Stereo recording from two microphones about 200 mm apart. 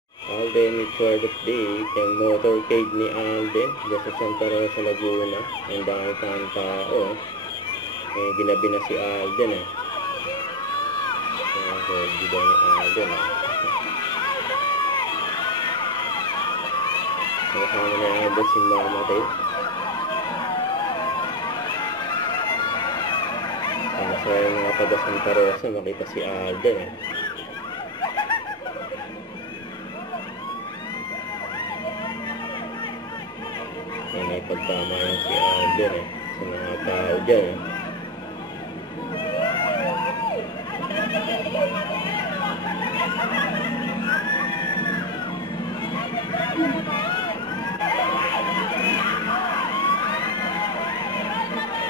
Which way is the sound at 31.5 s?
20° left (ahead or behind).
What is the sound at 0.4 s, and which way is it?
Speech, 20° left (ahead or behind).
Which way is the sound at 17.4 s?
25° left (ahead or behind).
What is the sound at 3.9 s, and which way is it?
Speech, 25° left (ahead or behind).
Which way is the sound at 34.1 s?
20° left (ahead or behind).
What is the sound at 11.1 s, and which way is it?
Crowd, 20° left (ahead or behind).